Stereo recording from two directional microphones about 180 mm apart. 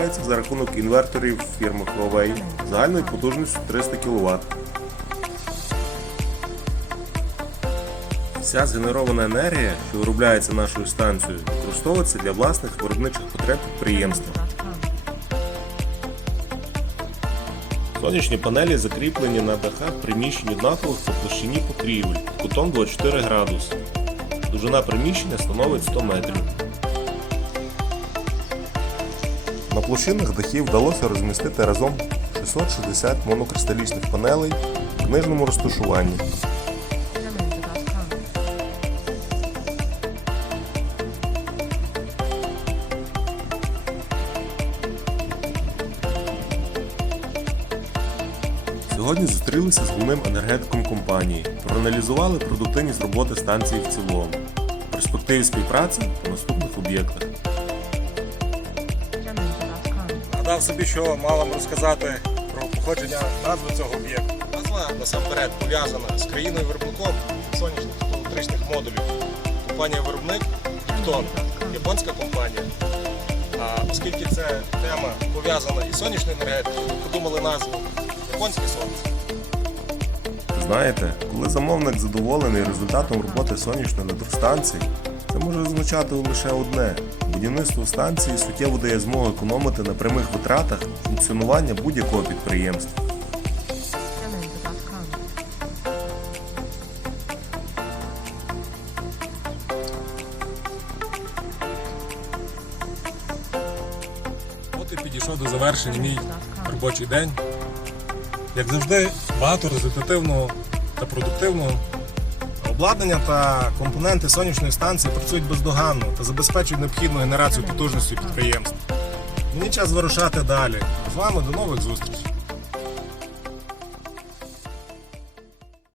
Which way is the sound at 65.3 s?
15° left (ahead or behind).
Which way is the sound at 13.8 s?
15° right (ahead or behind).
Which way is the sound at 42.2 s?
Centre (ahead or behind).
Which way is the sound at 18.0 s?
40° right (ahead or behind).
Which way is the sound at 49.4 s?
25° right (ahead or behind).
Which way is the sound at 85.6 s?
Centre (ahead or behind).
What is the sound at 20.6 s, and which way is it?
Speech, 35° right (ahead or behind).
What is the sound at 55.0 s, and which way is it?
Music, 25° right (ahead or behind).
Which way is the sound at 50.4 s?
25° right (ahead or behind).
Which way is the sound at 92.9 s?
Centre (ahead or behind).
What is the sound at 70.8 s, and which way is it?
Speech, centre (ahead or behind).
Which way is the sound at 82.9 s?
Centre (ahead or behind).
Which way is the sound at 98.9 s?
Centre (ahead or behind).